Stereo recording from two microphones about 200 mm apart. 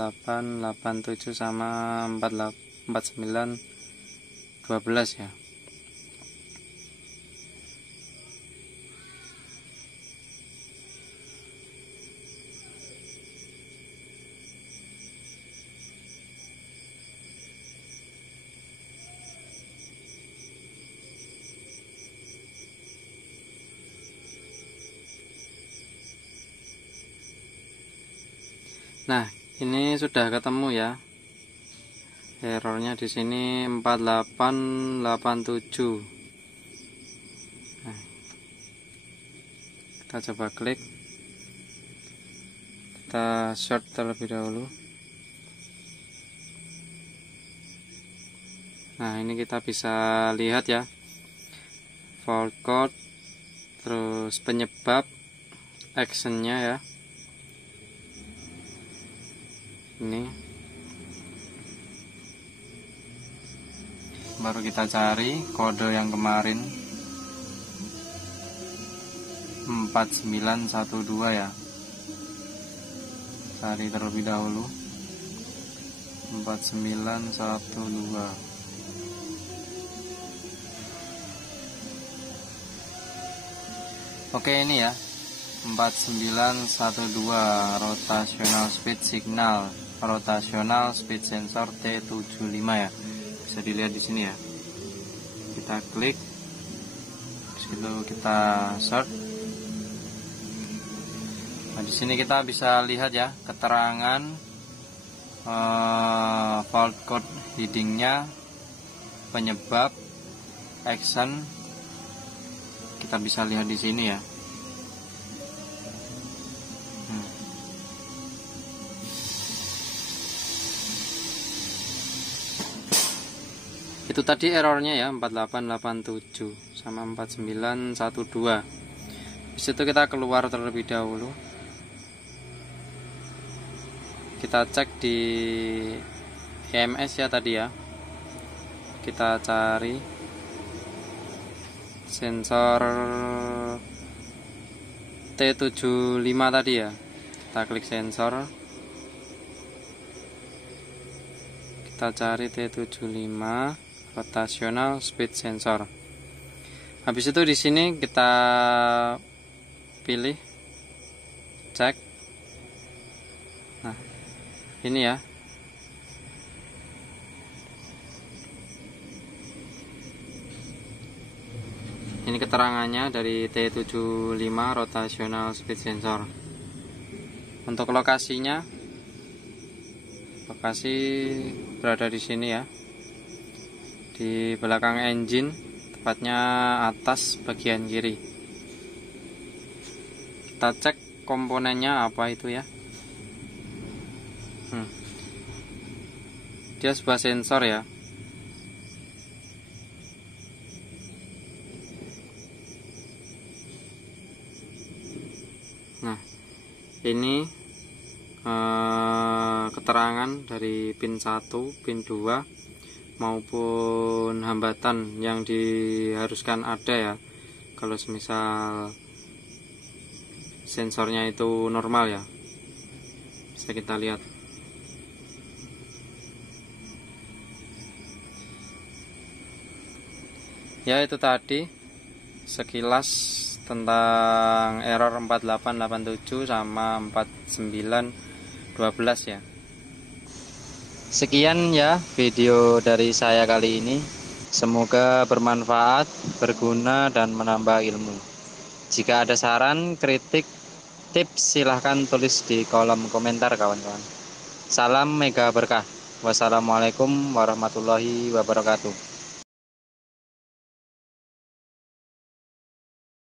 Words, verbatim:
delapan, delapan puluh tujuh sama empat puluh sembilan, dua belas ya. Nah, ini sudah ketemu ya. Errornya di sini empat delapan delapan tujuh. Nah, kita coba klik. Kita short terlebih dahulu. Nah, ini kita bisa lihat ya. Fault code, terus penyebab, actionnya ya. Ini baru kita cari kode yang kemarin empat sembilan satu dua ya. Cari terlebih dahulu empat sembilan satu dua. Oke, ini ya empat sembilan satu dua rotational speed signal, rotational speed sensor T tujuh lima ya. Bisa dilihat di sini ya. Kita klik, situ kita search. Nah, di sini kita bisa lihat ya keterangan uh, fault code headingnya, penyebab, action. Kita bisa lihat di sini ya. Itu tadi errornya ya, empat delapan delapan tujuh sama empat sembilan satu dua. Di situ kita keluar terlebih dahulu. Kita cek di E M S ya tadi ya. Kita cari sensor T tujuh lima tadi ya. Kita klik sensor. Kita cari T tujuh lima rotational speed sensor. Habis itu di sini kita pilih cek. Nah, ini ya. Ini keterangannya dari T tujuh lima rotational speed sensor. Untuk lokasinya, lokasi berada di sini ya. Di belakang engine, tepatnya atas bagian kiri. Kita cek komponennya apa itu ya. hmm. Dia sebuah sensor ya. Nah, ini eh, keterangan dari pin satu, pin dua maupun hambatan yang diharuskan ada ya. Kalau semisal sensornya itu normal ya, bisa kita lihat. Ya, itu tadi sekilas tentang error empat delapan delapan tujuh sama empat sembilan dua belas ya. Sekian ya video dari saya kali ini. Semoga bermanfaat, berguna, dan menambah ilmu. Jika ada saran, kritik, tips, silahkan tulis di kolom komentar kawan-kawan. Salam mega berkah. Wassalamualaikum warahmatullahi wabarakatuh.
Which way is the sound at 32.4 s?
Centre (ahead or behind).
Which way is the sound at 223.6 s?
10° left (ahead or behind).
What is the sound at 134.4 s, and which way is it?
Speech, centre (ahead or behind).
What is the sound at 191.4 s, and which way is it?
Speech, 5° left (ahead or behind).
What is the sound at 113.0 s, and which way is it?
Speech, 10° left (ahead or behind).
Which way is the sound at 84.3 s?
15° left (ahead or behind).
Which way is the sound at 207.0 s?
5° left (ahead or behind).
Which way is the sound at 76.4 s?
15° left (ahead or behind).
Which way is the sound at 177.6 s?
Centre (ahead or behind).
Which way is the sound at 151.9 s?
Centre (ahead or behind).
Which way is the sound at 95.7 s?
10° left (ahead or behind).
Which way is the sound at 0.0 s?
Centre (ahead or behind).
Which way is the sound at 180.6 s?
Centre (ahead or behind).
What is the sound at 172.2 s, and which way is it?
A man's voice, 5° left (ahead or behind).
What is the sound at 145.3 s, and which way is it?
Speech, centre (ahead or behind).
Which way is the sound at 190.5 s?
5° left (ahead or behind).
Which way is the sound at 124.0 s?
Centre (ahead or behind).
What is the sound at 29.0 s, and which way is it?
Speech, 5° left (ahead or behind).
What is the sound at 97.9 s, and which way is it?
Speech, 10° left (ahead or behind).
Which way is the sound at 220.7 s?
5° left (ahead or behind).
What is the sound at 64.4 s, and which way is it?
Speech, 10° left (ahead or behind).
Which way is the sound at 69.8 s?
10° left (ahead or behind).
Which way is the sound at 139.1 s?
Centre (ahead or behind).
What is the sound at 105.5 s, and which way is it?
Speech, 15° left (ahead or behind).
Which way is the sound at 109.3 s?
10° left (ahead or behind).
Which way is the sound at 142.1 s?
Centre (ahead or behind).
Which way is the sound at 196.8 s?
5° left (ahead or behind).